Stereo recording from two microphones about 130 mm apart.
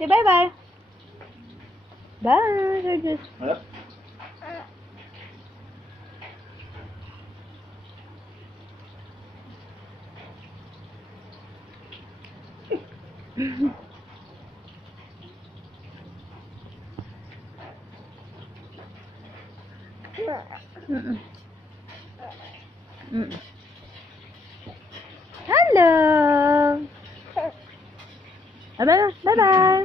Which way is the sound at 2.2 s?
20° right (ahead or behind).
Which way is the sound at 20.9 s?
20° right (ahead or behind).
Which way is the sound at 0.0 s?
15° right (ahead or behind).